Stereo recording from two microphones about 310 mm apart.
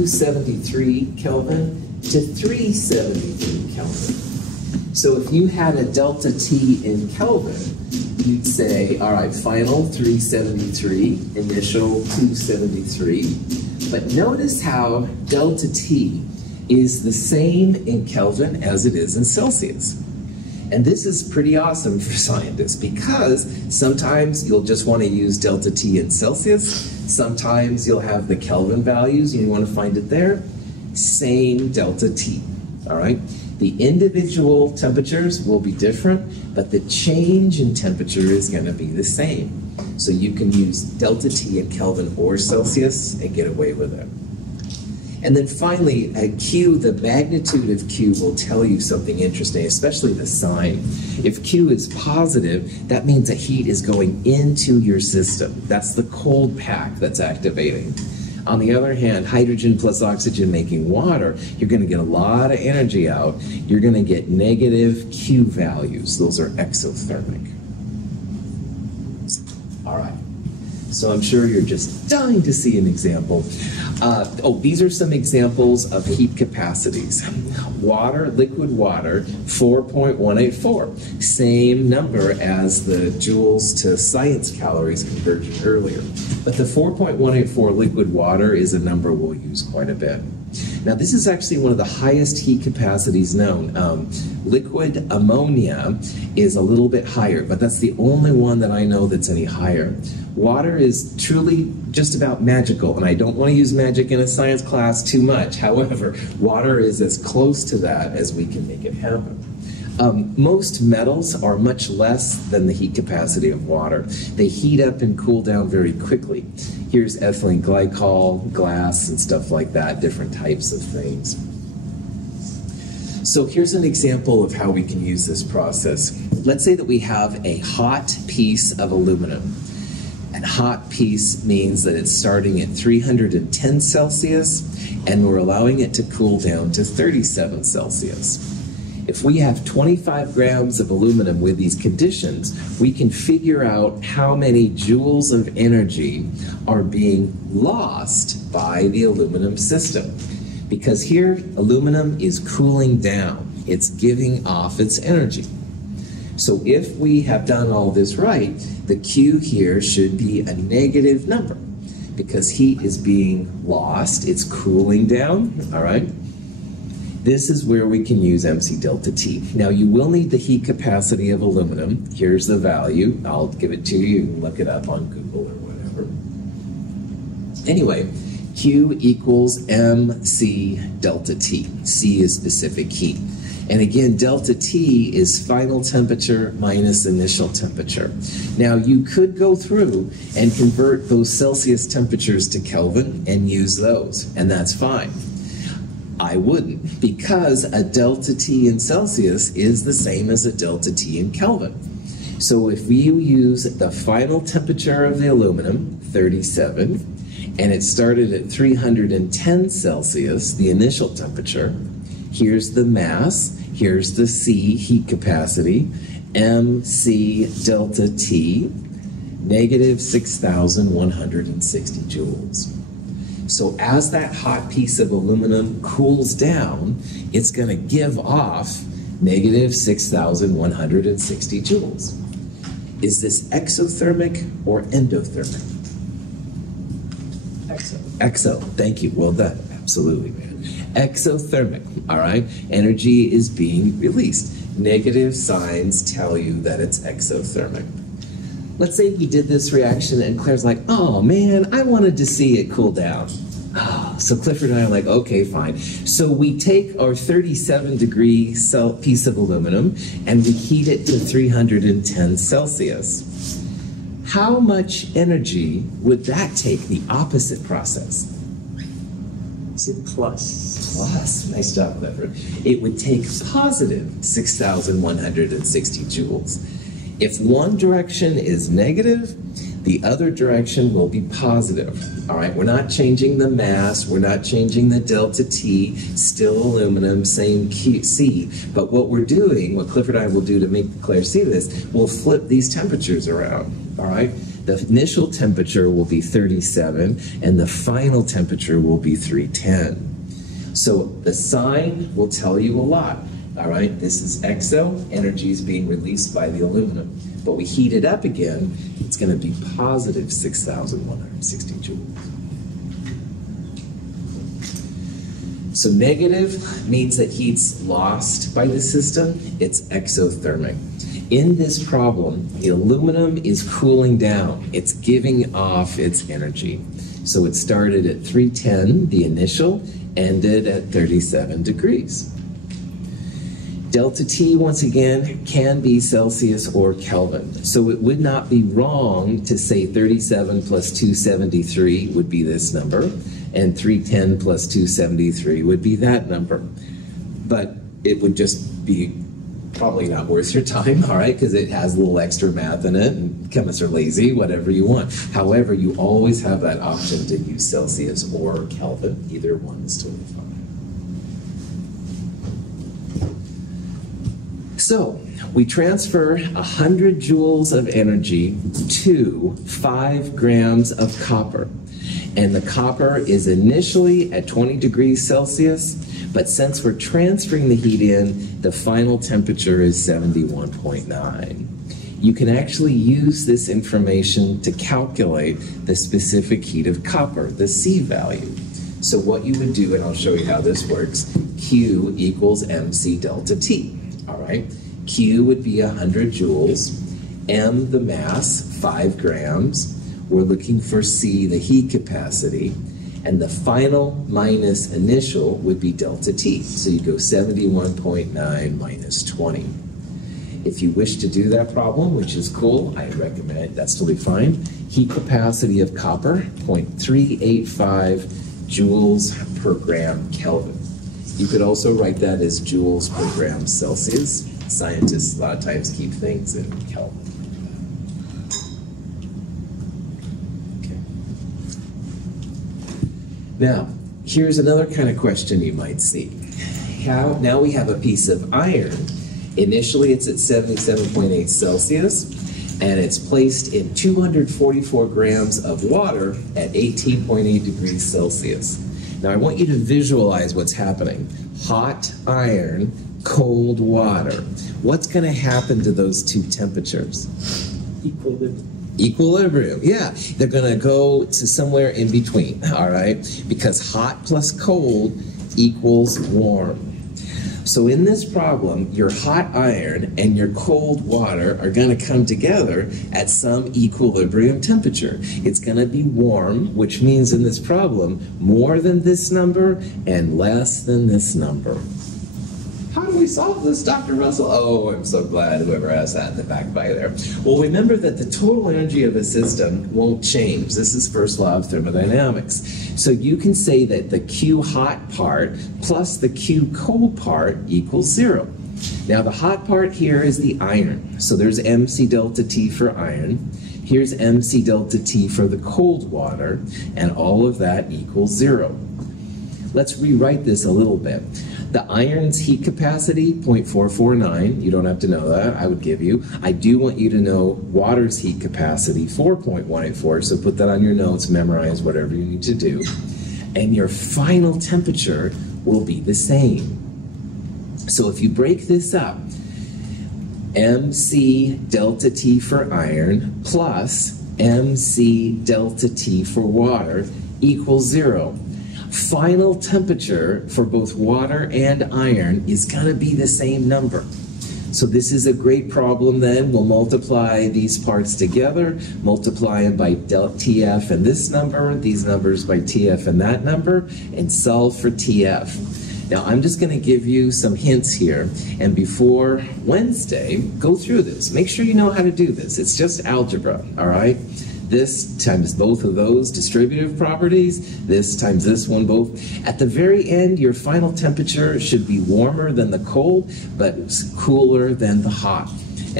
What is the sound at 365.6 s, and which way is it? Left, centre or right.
Speech, left.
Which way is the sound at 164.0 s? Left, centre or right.
Left.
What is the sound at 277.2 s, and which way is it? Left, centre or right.
A man's voice, left.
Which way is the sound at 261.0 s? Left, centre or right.
Left.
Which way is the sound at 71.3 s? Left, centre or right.
Left.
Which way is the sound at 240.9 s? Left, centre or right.
Left.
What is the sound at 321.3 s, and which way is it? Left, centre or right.
Speech, left.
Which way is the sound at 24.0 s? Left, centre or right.
Left.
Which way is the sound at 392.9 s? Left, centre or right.
Left.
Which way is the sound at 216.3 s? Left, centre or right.
Left.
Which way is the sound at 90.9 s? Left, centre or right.
Left.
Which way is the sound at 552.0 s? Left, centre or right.
Left.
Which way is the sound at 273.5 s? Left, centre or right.
Left.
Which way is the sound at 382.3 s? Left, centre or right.
Left.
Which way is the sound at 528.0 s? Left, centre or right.
Left.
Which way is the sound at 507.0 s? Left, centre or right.
Left.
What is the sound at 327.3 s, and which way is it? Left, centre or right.
Speech, left.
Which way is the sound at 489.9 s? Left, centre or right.
Left.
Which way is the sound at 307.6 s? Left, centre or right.
Left.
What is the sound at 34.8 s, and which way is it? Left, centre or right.
Speech, left.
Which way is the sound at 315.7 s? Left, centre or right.
Left.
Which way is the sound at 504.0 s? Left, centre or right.
Left.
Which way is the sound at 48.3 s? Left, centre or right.
Left.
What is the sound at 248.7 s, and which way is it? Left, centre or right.
Speech, left.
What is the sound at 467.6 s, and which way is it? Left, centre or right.
Speech, left.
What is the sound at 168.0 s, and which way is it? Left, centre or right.
Speech, left.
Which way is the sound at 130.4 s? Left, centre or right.
Left.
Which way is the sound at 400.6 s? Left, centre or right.
Left.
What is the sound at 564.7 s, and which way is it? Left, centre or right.
Speech, left.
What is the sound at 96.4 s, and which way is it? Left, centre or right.
Speech, left.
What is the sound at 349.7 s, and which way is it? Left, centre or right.
Speech, left.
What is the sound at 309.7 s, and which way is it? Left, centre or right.
Speech, left.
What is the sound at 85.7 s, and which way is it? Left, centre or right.
Speech, left.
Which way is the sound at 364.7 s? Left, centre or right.
Left.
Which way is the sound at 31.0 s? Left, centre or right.
Left.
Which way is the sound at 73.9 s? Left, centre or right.
Left.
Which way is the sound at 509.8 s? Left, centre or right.
Left.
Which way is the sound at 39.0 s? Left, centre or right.
Left.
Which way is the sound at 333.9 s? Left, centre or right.
Left.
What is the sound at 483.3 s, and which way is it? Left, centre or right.
Speech, left.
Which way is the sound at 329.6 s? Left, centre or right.
Left.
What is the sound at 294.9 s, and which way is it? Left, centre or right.
Speech, left.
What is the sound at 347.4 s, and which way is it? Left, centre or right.
A man's voice, left.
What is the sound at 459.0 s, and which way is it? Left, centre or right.
Speech, left.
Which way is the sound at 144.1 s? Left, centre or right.
Left.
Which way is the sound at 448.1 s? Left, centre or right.
Left.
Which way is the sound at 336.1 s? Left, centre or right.
Left.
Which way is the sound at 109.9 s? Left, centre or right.
Left.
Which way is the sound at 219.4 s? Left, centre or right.
Left.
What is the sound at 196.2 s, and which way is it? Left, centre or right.
A man's voice, left.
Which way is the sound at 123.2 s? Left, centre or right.
Left.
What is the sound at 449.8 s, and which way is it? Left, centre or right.
Speech, left.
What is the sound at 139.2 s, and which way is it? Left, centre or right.
Speech, left.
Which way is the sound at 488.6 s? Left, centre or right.
Left.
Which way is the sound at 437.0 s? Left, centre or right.
Left.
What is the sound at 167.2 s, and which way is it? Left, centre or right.
Speech, left.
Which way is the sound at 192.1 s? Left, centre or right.
Left.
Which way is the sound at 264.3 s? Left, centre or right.
Left.